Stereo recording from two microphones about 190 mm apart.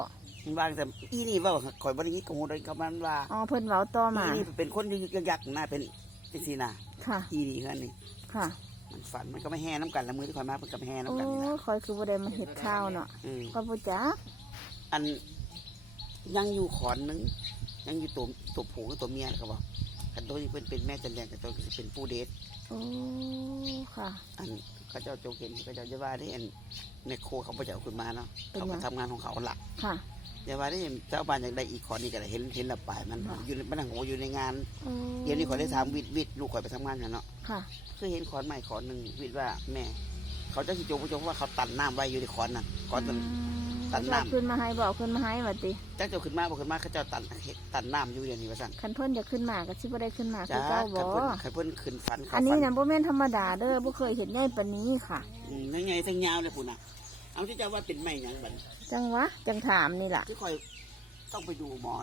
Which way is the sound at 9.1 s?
Centre (ahead or behind).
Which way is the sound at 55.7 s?
35° right (ahead or behind).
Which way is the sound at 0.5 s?
10° right (ahead or behind).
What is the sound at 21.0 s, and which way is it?
Speech, 15° right (ahead or behind).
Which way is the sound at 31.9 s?
5° right (ahead or behind).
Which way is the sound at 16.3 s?
25° right (ahead or behind).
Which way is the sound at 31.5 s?
15° right (ahead or behind).